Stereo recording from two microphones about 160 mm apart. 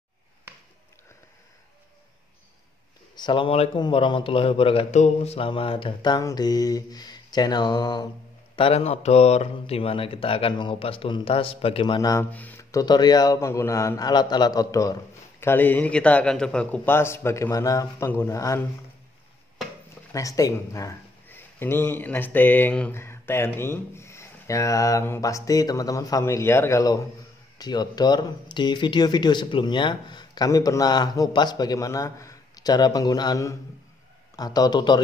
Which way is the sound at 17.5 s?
20° left (ahead or behind).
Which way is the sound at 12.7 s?
25° left (ahead or behind).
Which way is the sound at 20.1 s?
20° left (ahead or behind).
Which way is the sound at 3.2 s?
30° left (ahead or behind).